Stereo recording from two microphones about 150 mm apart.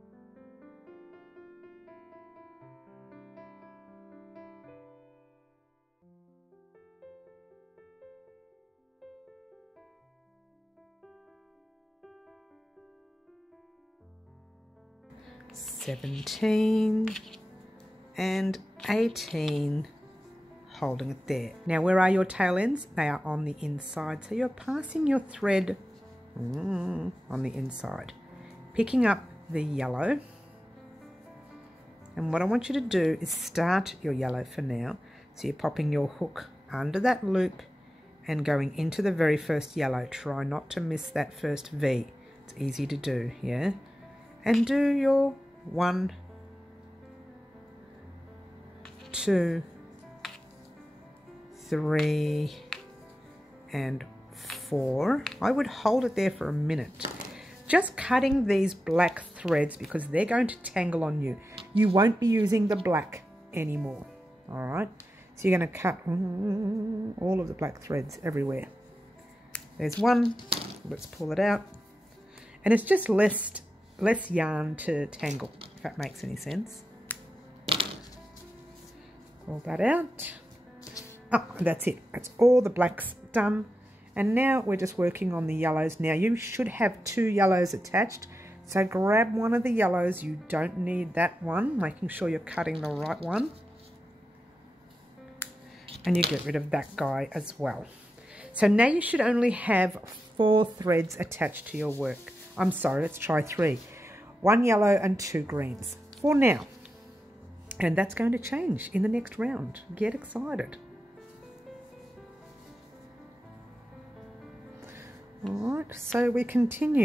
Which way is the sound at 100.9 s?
15° right (ahead or behind).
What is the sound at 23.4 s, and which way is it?
Speech, 5° right (ahead or behind).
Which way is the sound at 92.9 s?
5° left (ahead or behind).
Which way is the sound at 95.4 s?
15° left (ahead or behind).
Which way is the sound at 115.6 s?
15° right (ahead or behind).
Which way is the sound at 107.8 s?
10° right (ahead or behind).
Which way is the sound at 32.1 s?
5° right (ahead or behind).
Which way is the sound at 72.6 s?
10° right (ahead or behind).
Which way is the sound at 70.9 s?
Centre (ahead or behind).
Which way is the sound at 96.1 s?
Centre (ahead or behind).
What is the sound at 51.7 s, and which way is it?
A woman's voice, centre (ahead or behind).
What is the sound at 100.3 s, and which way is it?
A woman's voice, 35° right (ahead or behind).